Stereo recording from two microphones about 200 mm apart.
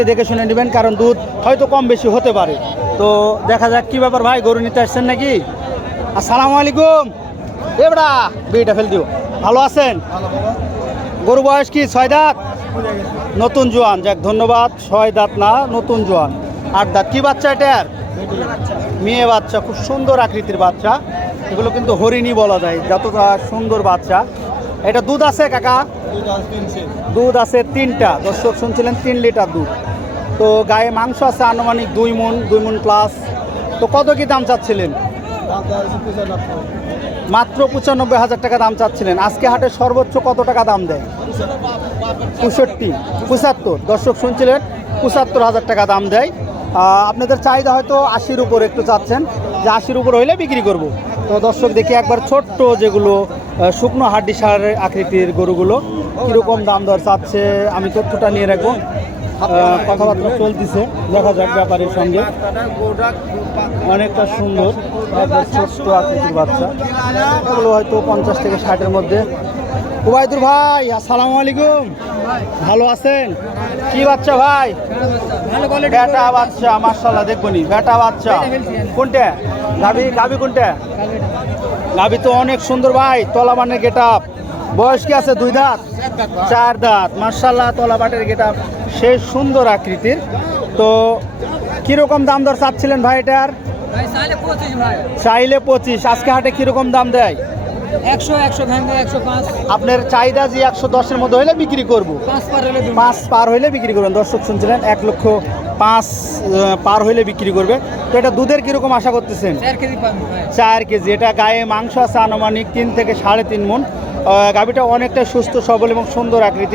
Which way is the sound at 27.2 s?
10° left (ahead or behind).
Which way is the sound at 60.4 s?
30° left (ahead or behind).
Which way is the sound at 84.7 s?
10° left (ahead or behind).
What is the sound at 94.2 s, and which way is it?
Speech, 55° right (ahead or behind).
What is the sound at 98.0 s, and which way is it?
A man's voice, 35° right (ahead or behind).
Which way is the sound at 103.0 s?
15° left (ahead or behind).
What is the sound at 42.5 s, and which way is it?
Speech, 15° left (ahead or behind).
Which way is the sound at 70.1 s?
20° left (ahead or behind).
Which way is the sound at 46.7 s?
15° left (ahead or behind).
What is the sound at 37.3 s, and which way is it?
Speech, 10° left (ahead or behind).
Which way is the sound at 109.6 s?
50° right (ahead or behind).